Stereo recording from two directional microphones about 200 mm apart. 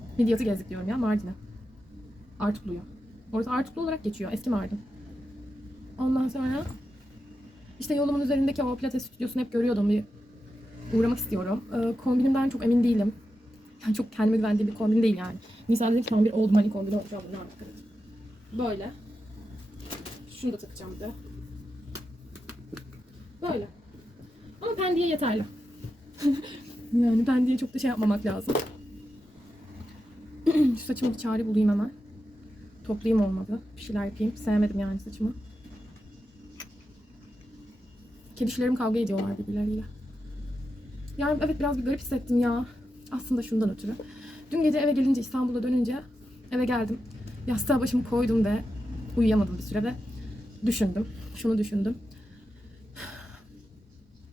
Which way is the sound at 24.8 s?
30° right (ahead or behind).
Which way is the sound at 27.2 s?
Centre (ahead or behind).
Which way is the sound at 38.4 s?
5° right (ahead or behind).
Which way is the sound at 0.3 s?
Centre (ahead or behind).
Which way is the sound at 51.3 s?
5° right (ahead or behind).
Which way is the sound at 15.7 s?
35° right (ahead or behind).